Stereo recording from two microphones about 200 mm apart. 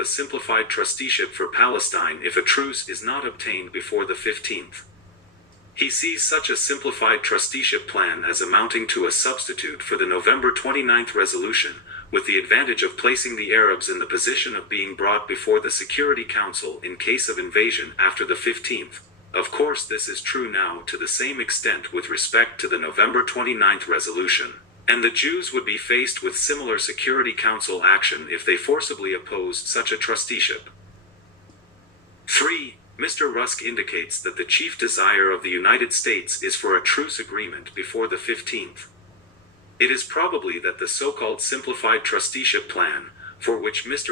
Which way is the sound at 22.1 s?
55° left (ahead or behind).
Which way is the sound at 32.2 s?
55° left (ahead or behind).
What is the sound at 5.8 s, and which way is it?
Speech, 55° left (ahead or behind).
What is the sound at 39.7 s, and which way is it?
Speech, 55° left (ahead or behind).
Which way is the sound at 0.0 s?
55° left (ahead or behind).